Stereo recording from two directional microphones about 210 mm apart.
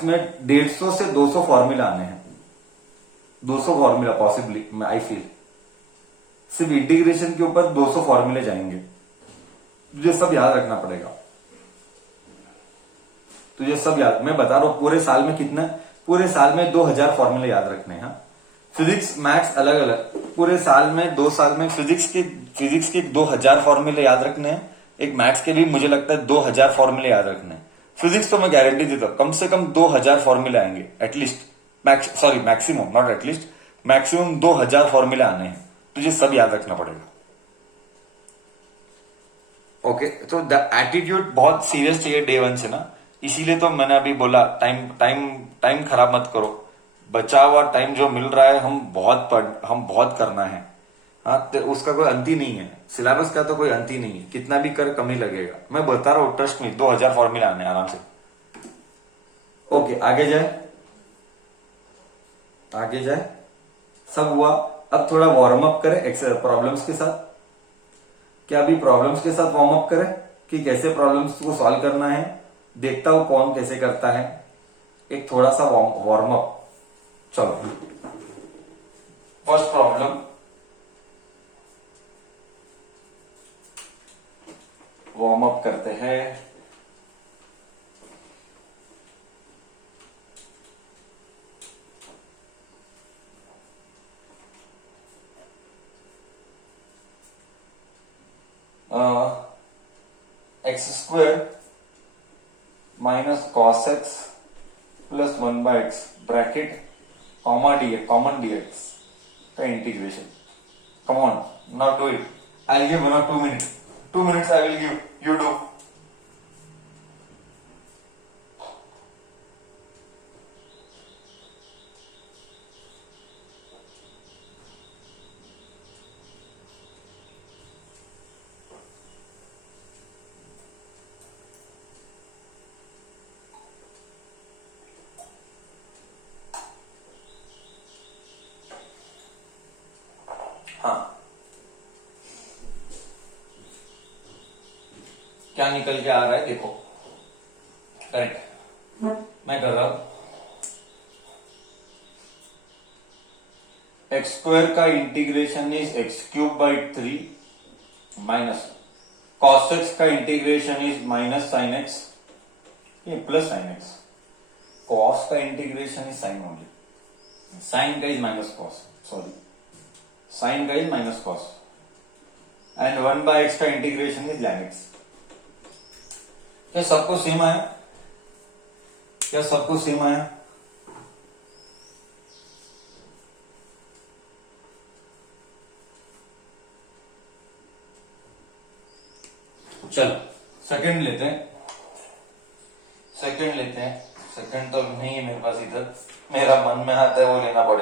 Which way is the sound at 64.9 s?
Centre (ahead or behind).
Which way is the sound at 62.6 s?
Centre (ahead or behind).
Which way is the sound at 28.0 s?
40° right (ahead or behind).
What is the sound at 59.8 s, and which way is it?
Speech, centre (ahead or behind).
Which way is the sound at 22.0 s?
35° right (ahead or behind).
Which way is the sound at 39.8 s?
45° right (ahead or behind).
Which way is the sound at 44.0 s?
35° right (ahead or behind).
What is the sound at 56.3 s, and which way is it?
A man's voice, 40° right (ahead or behind).